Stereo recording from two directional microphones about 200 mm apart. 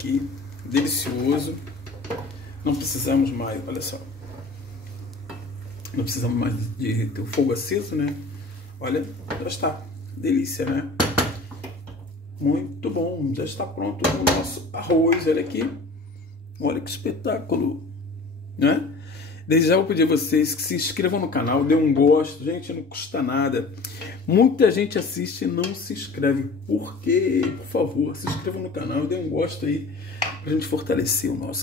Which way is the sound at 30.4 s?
50° left (ahead or behind).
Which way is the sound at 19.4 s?
55° left (ahead or behind).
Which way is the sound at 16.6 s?
50° left (ahead or behind).